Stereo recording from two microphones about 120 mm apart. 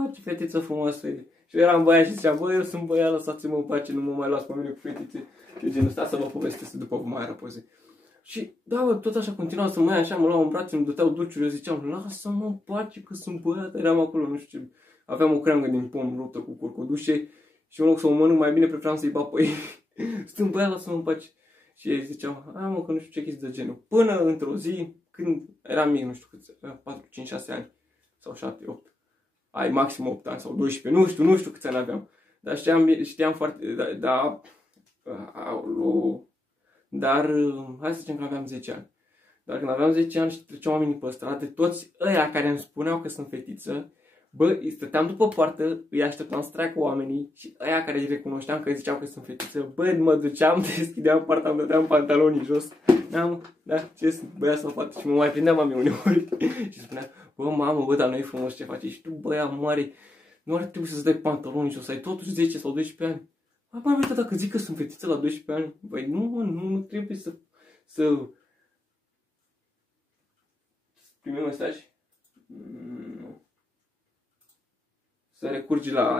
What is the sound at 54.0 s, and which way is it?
Speech, 25° right (ahead or behind).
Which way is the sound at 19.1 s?
20° right (ahead or behind).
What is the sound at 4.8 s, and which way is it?
Speech, centre (ahead or behind).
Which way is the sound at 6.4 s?
25° right (ahead or behind).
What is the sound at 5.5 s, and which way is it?
A man's voice, 35° right (ahead or behind).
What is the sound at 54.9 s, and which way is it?
Speech, 10° right (ahead or behind).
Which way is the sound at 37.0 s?
15° right (ahead or behind).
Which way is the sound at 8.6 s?
15° right (ahead or behind).